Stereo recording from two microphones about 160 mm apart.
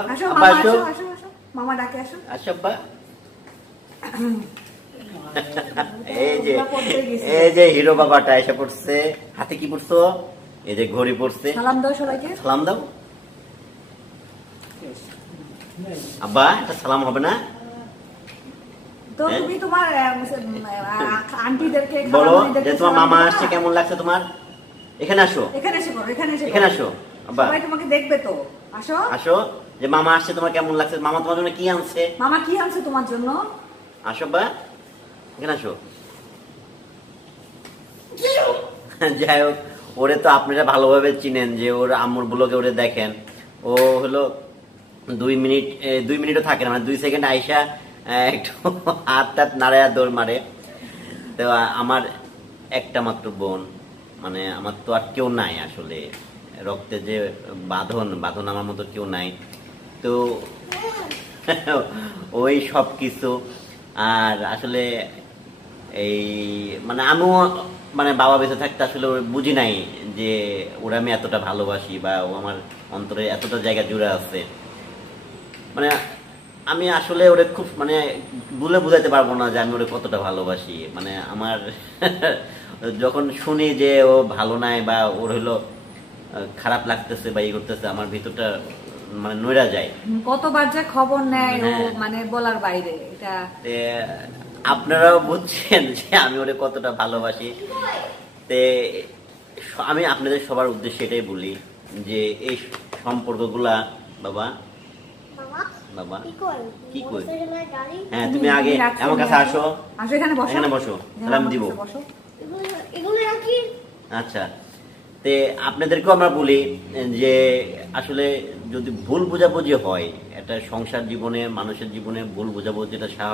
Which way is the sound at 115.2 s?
10° right (ahead or behind).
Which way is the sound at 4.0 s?
15° left (ahead or behind).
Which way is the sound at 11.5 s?
10° left (ahead or behind).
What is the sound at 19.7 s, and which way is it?
A woman's voice, 15° left (ahead or behind).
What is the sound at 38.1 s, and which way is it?
Speech, 70° left (ahead or behind).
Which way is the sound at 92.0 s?
10° left (ahead or behind).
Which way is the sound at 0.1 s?
10° left (ahead or behind).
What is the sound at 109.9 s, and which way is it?
A woman's voice, 10° left (ahead or behind).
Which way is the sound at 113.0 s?
50° left (ahead or behind).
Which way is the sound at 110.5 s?
Centre (ahead or behind).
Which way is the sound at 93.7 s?
10° right (ahead or behind).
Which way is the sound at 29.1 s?
10° right (ahead or behind).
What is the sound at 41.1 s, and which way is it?
A man's voice, 10° right (ahead or behind).